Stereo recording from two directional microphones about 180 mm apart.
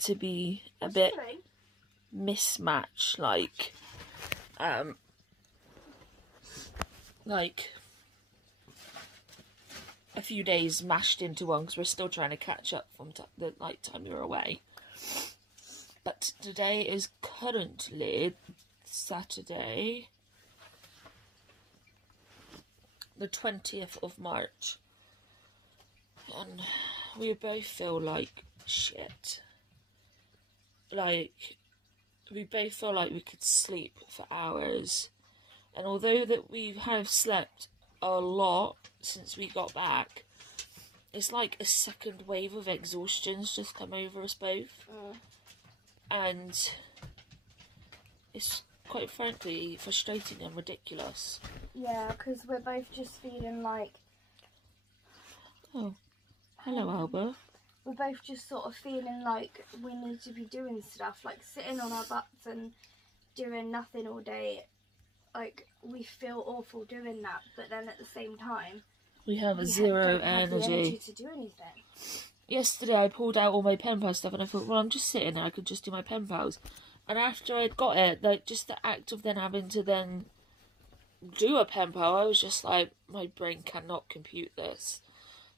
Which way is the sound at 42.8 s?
30° right (ahead or behind).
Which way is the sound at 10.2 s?
30° right (ahead or behind).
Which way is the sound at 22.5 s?
20° right (ahead or behind).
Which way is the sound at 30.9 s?
25° right (ahead or behind).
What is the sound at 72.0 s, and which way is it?
Speech, 20° right (ahead or behind).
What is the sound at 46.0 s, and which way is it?
Speech, 25° right (ahead or behind).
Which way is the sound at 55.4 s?
25° right (ahead or behind).